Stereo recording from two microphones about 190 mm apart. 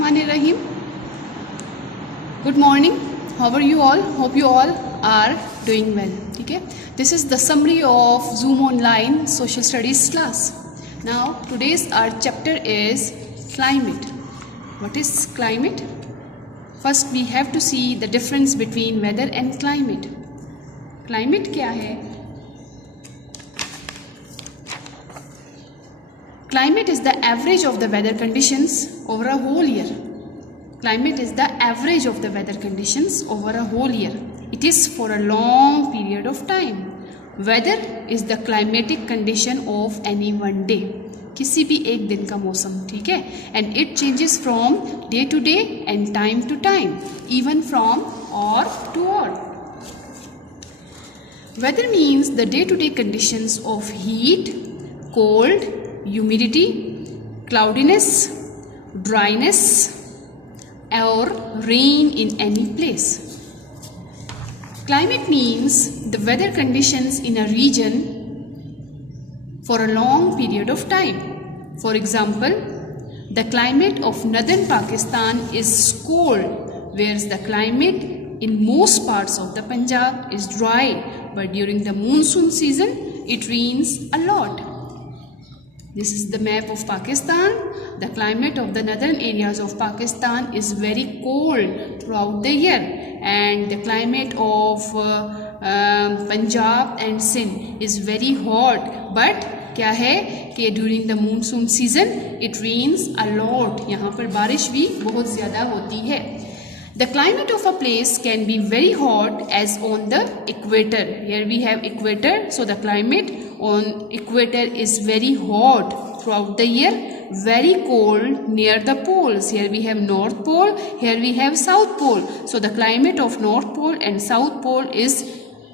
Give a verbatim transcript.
Rahim. Good morning. How are you all? Hope you all are doing well. Okay. This is the summary of Zoom Online Social Studies class. Now today's our chapter is climate. What is climate? First we have to see the difference between weather and climate. Climate क्या है? Climate is the average of the weather conditions over a whole year. Climate is the average of the weather conditions over a whole year. It is for a long period of time. Weather is the climatic condition of any one day. किसी भी एक दिन का मौसम, ठीक है? And it changes from day to day and time to time, even from hour to hour. Weather means the day-to-day conditions of heat, cold, humidity, cloudiness, dryness or rain in any place. Climate means the weather conditions in a region for a long period of time. For example, the climate of northern Pakistan is cold, whereas the climate in most parts of the Punjab is dry, but during the monsoon season it rains a lot. This is the map of Pakistan. The climate of the northern areas of Pakistan is very cold throughout the year, and the climate of uh, uh, Punjab and Sindh is very hot. But क्या है कि during the monsoon season it rains a lot. यहाँ पर बारिश भी बहुत ज़्यादा होती है. The climate of a place can be very hot as on the equator. Here we have equator, so the climate on equator is very hot throughout the year, very cold near the poles. Here we have North Pole, here we have South Pole. So the climate of North Pole and South Pole is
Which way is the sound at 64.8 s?
60° left (ahead or behind).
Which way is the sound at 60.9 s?
60° left (ahead or behind).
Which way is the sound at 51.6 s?
60° left (ahead or behind).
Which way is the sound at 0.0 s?
60° left (ahead or behind).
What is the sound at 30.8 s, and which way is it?
A woman's voice, 65° left (ahead or behind).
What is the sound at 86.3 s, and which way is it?
A woman's voice, 65° left (ahead or behind).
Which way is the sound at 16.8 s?
65° left (ahead or behind).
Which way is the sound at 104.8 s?
60° left (ahead or behind).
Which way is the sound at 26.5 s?
65° left (ahead or behind).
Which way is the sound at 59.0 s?
60° left (ahead or behind).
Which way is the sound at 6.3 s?
60° left (ahead or behind).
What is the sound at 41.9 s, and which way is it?
A woman's voice, 65° left (ahead or behind).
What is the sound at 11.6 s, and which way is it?
A woman's voice, 60° left (ahead or behind).